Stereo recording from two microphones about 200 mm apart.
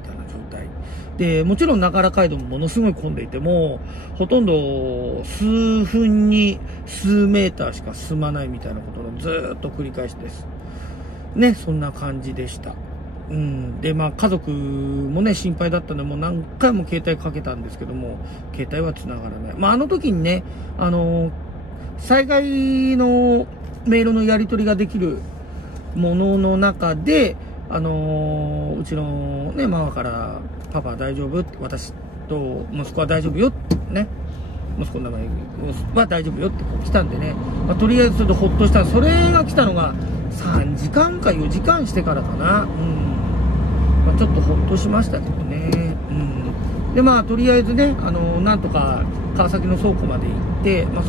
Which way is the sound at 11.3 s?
45° right (ahead or behind).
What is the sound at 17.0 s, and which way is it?
A man's voice, 45° right (ahead or behind).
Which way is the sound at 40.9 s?
45° right (ahead or behind).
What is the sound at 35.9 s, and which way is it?
Speech, 45° right (ahead or behind).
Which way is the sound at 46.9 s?
45° right (ahead or behind).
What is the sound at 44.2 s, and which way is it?
Speech, 45° right (ahead or behind).